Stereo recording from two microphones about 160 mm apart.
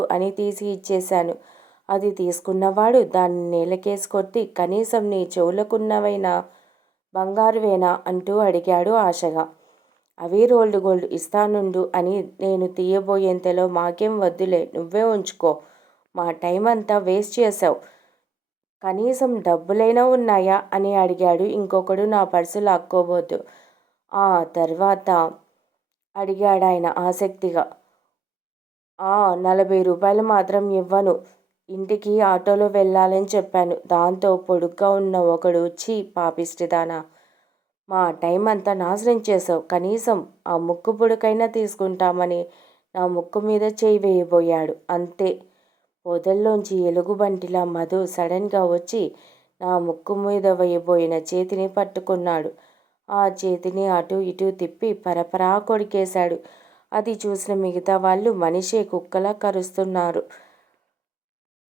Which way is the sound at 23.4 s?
25° left (ahead or behind).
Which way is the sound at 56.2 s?
20° left (ahead or behind).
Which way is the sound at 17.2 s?
5° left (ahead or behind).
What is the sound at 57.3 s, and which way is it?
A woman's voice, 20° left (ahead or behind).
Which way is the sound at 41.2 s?
15° left (ahead or behind).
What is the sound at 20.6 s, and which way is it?
Speech, 15° left (ahead or behind).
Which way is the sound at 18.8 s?
10° left (ahead or behind).